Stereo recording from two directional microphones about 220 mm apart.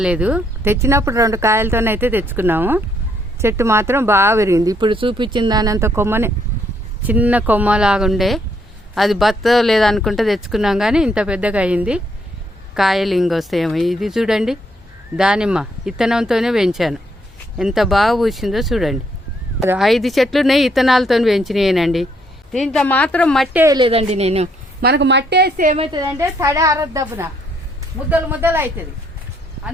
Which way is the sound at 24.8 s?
50° right (ahead or behind).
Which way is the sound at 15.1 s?
5° right (ahead or behind).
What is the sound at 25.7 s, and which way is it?
A woman's voice, 25° right (ahead or behind).